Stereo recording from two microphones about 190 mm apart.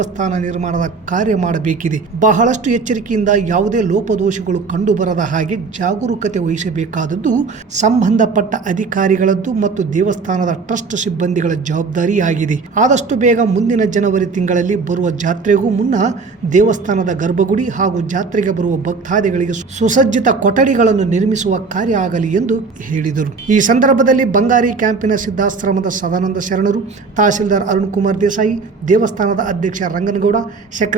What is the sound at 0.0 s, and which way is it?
A man's voice, 40° right (ahead or behind).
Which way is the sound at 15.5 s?
40° right (ahead or behind).